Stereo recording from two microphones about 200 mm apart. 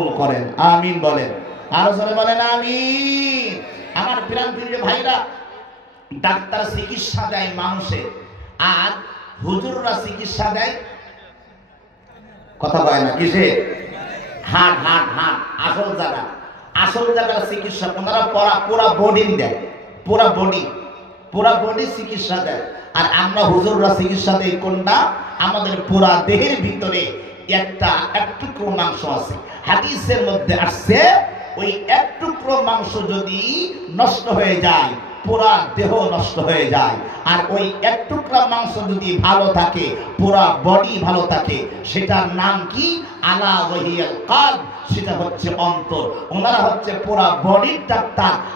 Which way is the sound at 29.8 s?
10° right (ahead or behind).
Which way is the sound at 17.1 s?
10° right (ahead or behind).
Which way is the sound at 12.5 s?
10° right (ahead or behind).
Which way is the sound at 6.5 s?
10° right (ahead or behind).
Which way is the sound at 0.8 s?
10° right (ahead or behind).